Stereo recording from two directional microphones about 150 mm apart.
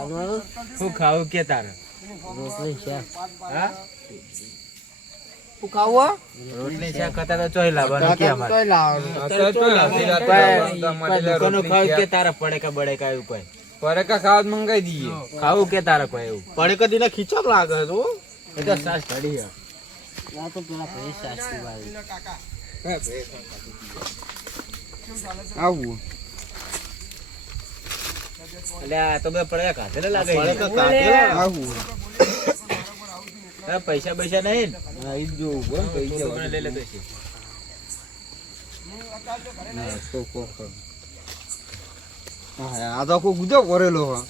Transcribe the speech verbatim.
શું ખાવું કે તારે? રોટલી શાક. હા શું ખાવું? રોટલી શાક કરતા તો ચોઈ લાવવાનું કે અમારે ચોઈ લાવવાનું તો ચોઈ લાવવાનું દુકાનો ખાવ કે તારે પડેકા બડેકા એવું કોઈ પડેકા ખાવા મંગાઈ દઈએ. ખાવું કે તારે કોઈ એવું પડેકા દીને ખીચક લાગે તો એ તો સાસ ઢડી હે. આ તો પેલા ભાઈ સાસ પીવાય કાકા હે ભાઈ આવું અલ્યા તો બે પડેકા કાઢે લાગે પડેકા કાઢે આવું પૈસા પૈસા નહીં હા ઈ જો બોલ પૈસા લઈ લે બેસી ના તો કો હા આ તો કો ગુજો કરેલો હા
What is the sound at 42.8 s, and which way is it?
Speech, 25° left (ahead or behind).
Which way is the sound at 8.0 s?
70° left (ahead or behind).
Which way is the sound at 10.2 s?
10° left (ahead or behind).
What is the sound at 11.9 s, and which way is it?
Speech, 70° left (ahead or behind).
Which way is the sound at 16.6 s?
45° left (ahead or behind).